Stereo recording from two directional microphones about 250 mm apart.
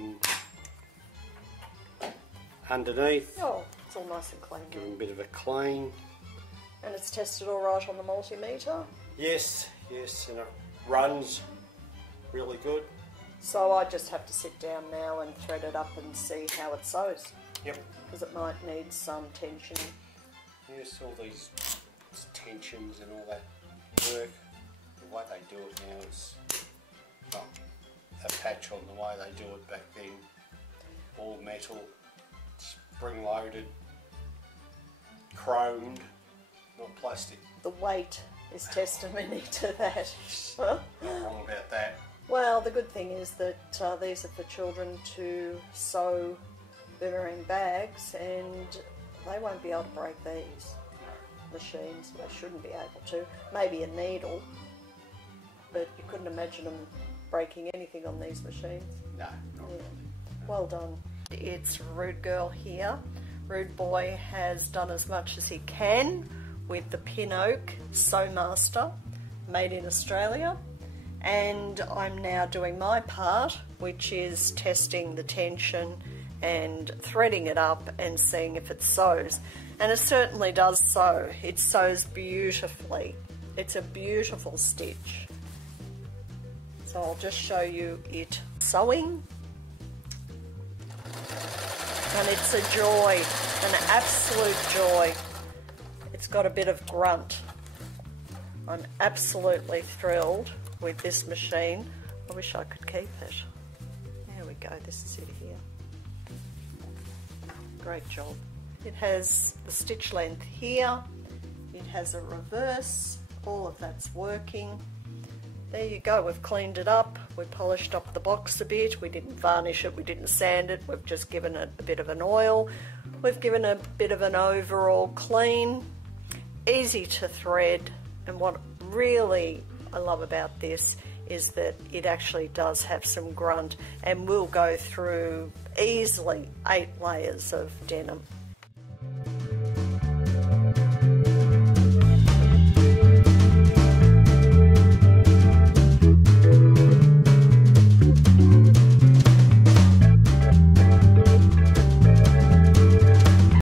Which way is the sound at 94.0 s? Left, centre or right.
Centre.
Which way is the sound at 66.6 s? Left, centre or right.
Centre.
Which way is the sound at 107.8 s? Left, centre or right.
Centre.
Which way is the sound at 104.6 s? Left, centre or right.
Centre.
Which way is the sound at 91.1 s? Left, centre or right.
Centre.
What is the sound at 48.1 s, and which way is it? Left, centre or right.
Music, centre.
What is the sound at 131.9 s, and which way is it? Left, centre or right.
Speech, centre.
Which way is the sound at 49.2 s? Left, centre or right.
Centre.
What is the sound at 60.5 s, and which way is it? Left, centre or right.
Speech, centre.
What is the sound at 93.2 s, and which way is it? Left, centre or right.
Speech, centre.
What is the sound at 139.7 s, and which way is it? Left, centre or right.
Music, centre.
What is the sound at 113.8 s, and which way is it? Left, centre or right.
Speech, centre.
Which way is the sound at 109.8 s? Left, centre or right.
Centre.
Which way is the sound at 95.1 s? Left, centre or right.
Centre.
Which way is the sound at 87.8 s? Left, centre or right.
Centre.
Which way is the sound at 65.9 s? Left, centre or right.
Centre.